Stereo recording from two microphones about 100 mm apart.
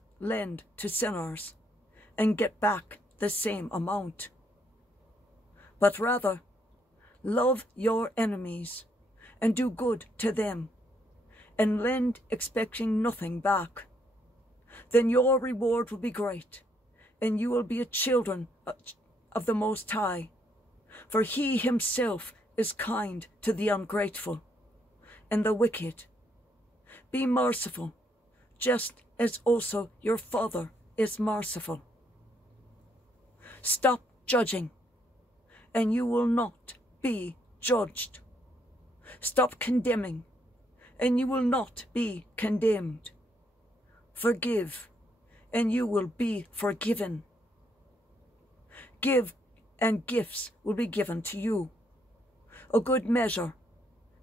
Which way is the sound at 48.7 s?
20° left (ahead or behind).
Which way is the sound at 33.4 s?
20° left (ahead or behind).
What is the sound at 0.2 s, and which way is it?
Speech, 20° left (ahead or behind).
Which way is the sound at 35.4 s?
15° left (ahead or behind).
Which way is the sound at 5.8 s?
20° left (ahead or behind).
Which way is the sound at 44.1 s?
20° left (ahead or behind).